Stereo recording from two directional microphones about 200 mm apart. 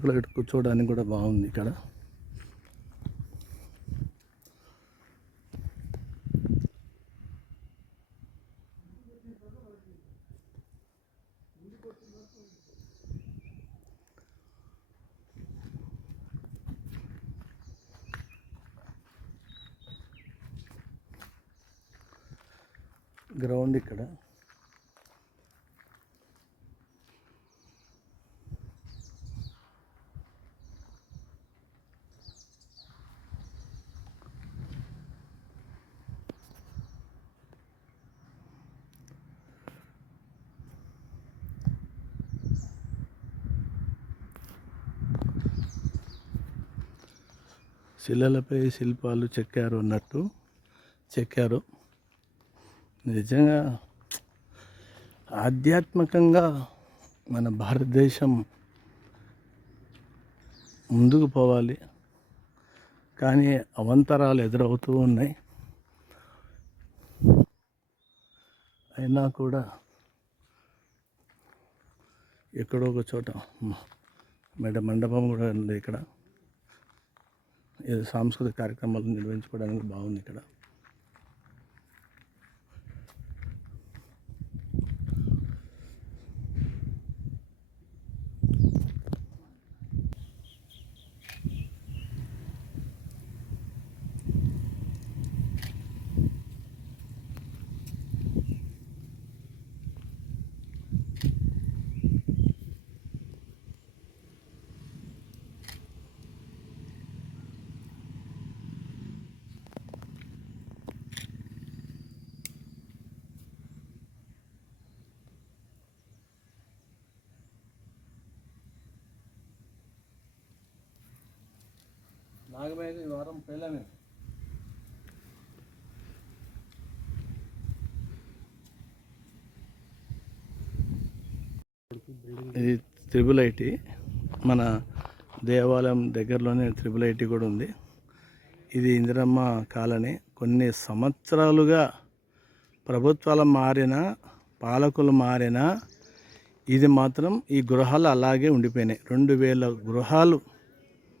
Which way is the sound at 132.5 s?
5° right (ahead or behind).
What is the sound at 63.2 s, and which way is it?
Speech, 10° left (ahead or behind).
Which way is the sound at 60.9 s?
5° left (ahead or behind).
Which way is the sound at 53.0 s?
5° left (ahead or behind).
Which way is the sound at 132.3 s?
15° left (ahead or behind).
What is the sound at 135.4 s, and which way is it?
Speech, centre (ahead or behind).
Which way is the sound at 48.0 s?
5° left (ahead or behind).